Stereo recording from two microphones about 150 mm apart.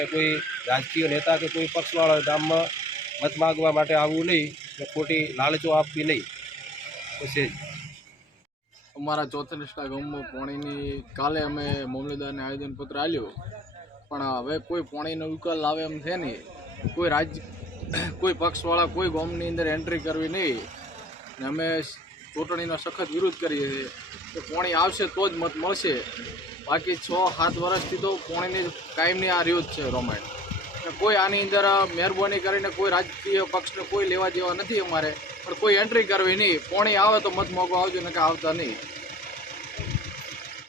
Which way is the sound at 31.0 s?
25° left (ahead or behind).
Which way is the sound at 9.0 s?
20° left (ahead or behind).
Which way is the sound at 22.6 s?
20° left (ahead or behind).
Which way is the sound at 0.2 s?
10° left (ahead or behind).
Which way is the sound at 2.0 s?
20° left (ahead or behind).